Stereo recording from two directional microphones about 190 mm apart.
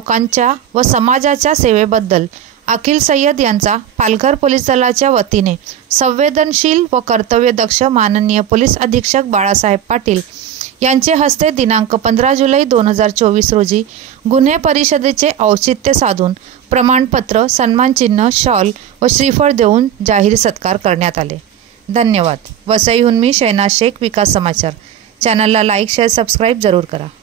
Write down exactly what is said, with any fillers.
लोकांच्या व समाजाच्या सेवेबद्दल अखिल सय्यद यांचा पालघर पोलीस दलाच्या वतीने संवेदनशील व कर्तव्यदक्ष माननीय पोलीस अधीक्षक बाळासाहेब पाटील यांचे हस्ते दिनांक पंधरा जुलै दोन हजार चोवीस रोजी गुन्हे परिषदेचे औचित्य साधून प्रमाणपत्र, सन्मानचिन्ह, शॉल व श्रीफळ देऊन जाहीर सत्कार करण्यात आले. धन्यवाद. वसईहून मी शहनाज शेख, विकास समाचार. चॅनलला लाईक, शेअर, सबस्क्राईब जरूर करा.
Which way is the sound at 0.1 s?
40° right (ahead or behind).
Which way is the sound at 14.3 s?
35° right (ahead or behind).